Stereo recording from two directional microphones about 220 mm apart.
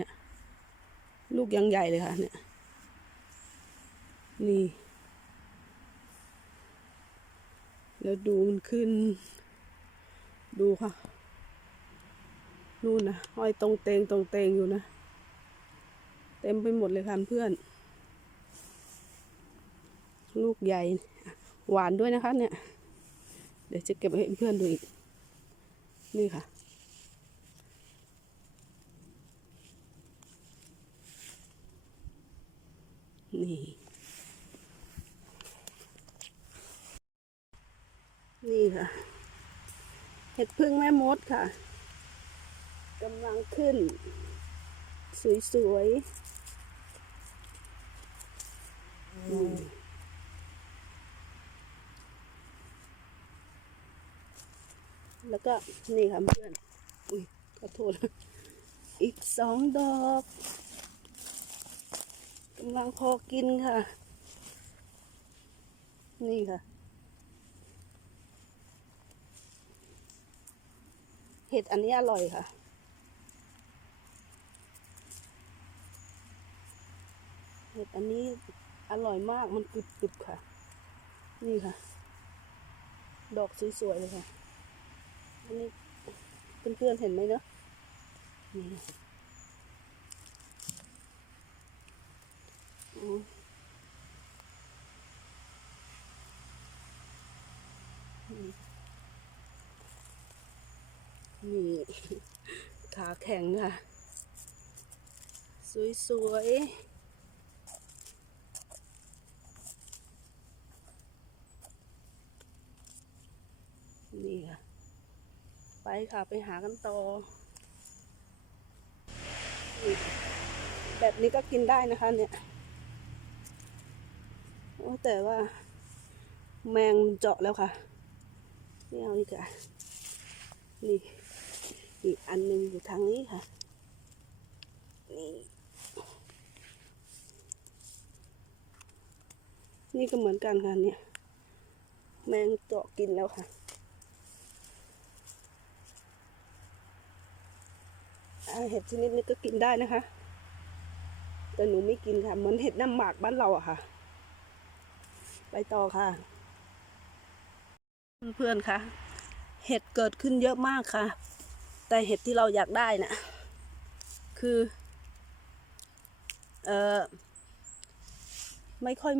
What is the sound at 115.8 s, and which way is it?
Speech, 45° right (ahead or behind).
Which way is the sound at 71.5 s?
35° right (ahead or behind).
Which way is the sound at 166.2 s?
5° right (ahead or behind).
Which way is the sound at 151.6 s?
35° right (ahead or behind).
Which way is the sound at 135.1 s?
25° right (ahead or behind).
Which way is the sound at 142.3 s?
35° right (ahead or behind).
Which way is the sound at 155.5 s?
35° right (ahead or behind).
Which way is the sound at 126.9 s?
40° right (ahead or behind).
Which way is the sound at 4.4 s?
5° right (ahead or behind).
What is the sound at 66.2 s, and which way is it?
Speech, 35° right (ahead or behind).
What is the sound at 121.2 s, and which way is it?
Speech, 40° right (ahead or behind).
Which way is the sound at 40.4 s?
40° right (ahead or behind).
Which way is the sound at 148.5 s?
15° right (ahead or behind).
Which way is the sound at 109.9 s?
5° left (ahead or behind).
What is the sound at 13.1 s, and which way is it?
Speech, 10° right (ahead or behind).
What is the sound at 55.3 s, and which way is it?
Speech, 40° right (ahead or behind).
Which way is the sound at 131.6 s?
30° right (ahead or behind).